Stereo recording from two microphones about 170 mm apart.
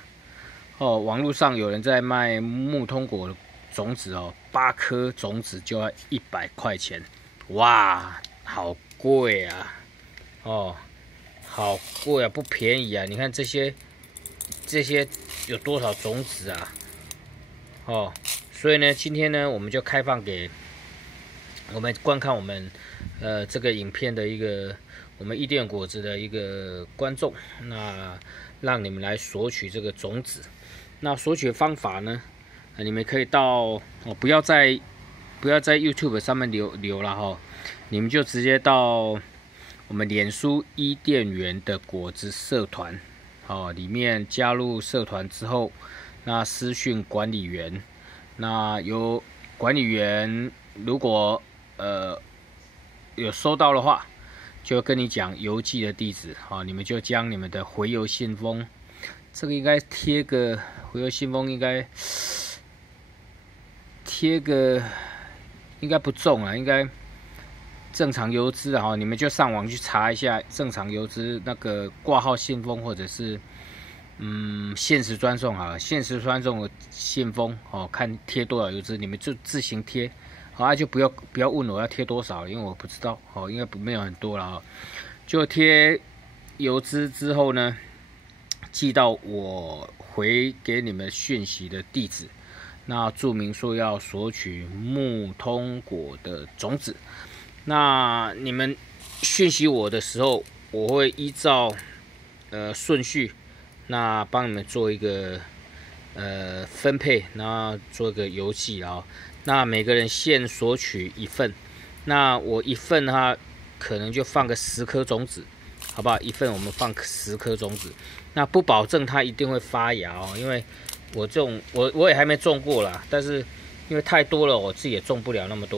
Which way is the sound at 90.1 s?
5° right (ahead or behind).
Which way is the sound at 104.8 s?
Centre (ahead or behind).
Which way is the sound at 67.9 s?
5° right (ahead or behind).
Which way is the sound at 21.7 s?
5° right (ahead or behind).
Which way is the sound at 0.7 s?
10° right (ahead or behind).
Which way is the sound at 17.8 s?
5° right (ahead or behind).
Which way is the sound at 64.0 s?
5° right (ahead or behind).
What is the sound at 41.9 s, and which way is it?
Speech, 5° right (ahead or behind).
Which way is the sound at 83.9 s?
5° right (ahead or behind).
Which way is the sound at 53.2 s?
5° right (ahead or behind).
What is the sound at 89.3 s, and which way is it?
Speech, 30° right (ahead or behind).